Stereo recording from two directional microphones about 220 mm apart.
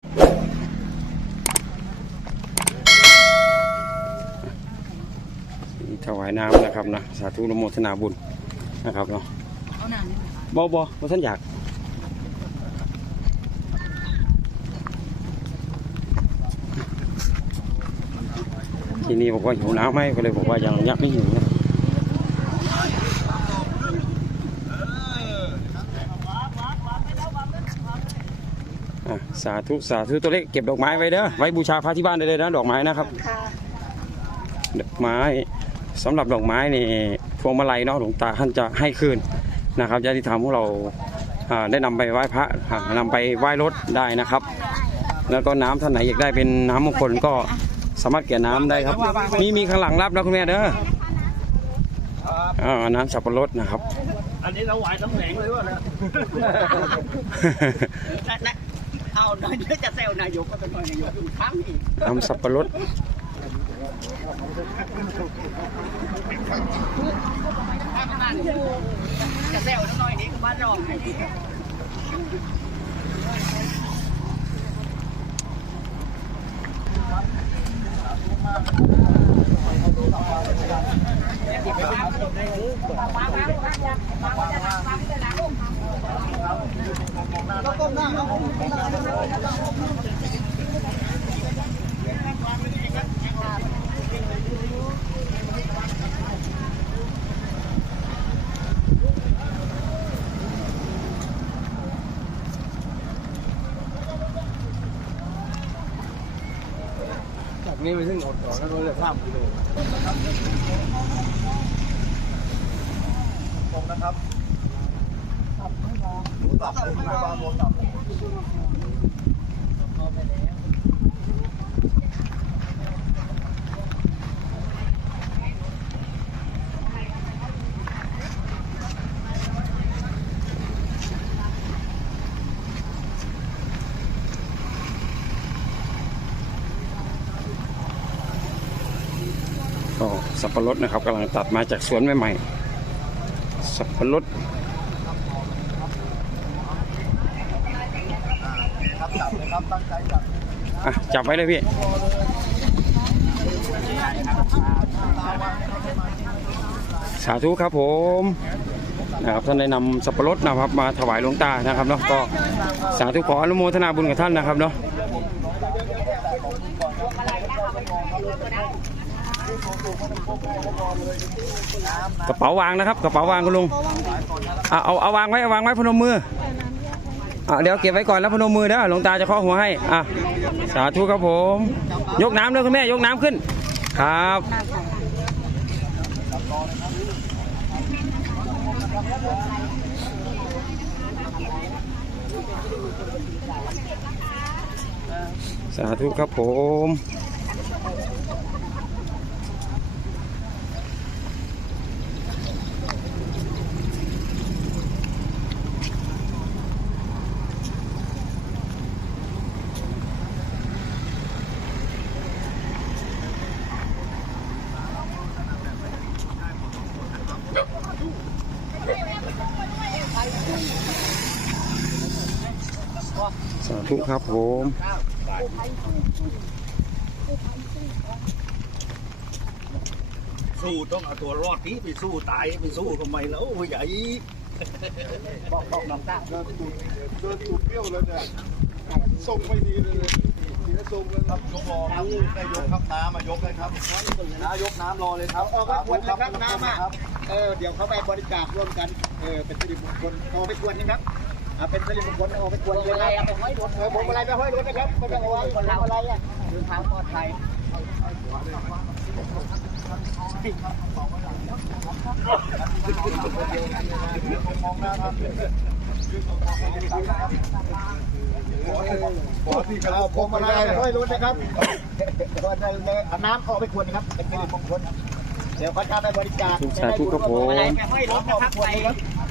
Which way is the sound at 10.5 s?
25° left (ahead or behind).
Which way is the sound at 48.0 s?
10° left (ahead or behind).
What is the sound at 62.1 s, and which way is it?
Speech, 5° left (ahead or behind).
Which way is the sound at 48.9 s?
10° right (ahead or behind).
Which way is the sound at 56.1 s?
45° right (ahead or behind).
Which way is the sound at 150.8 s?
Centre (ahead or behind).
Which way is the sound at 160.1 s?
10° left (ahead or behind).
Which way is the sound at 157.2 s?
5° left (ahead or behind).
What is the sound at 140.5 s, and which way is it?
Speech, centre (ahead or behind).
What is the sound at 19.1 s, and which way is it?
Speech, 10° left (ahead or behind).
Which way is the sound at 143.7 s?
5° left (ahead or behind).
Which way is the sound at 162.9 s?
10° left (ahead or behind).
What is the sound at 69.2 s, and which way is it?
Vehicle, 40° right (ahead or behind).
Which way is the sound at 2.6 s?
Centre (ahead or behind).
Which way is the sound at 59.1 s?
55° right (ahead or behind).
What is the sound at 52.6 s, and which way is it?
Speech, centre (ahead or behind).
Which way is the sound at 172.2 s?
10° right (ahead or behind).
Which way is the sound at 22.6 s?
25° right (ahead or behind).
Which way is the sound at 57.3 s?
Centre (ahead or behind).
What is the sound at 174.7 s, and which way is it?
A man's voice, 10° right (ahead or behind).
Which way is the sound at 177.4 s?
15° right (ahead or behind).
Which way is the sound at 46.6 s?
5° left (ahead or behind).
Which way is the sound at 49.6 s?
15° left (ahead or behind).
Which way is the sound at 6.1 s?
Centre (ahead or behind).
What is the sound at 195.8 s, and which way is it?
Speech, centre (ahead or behind).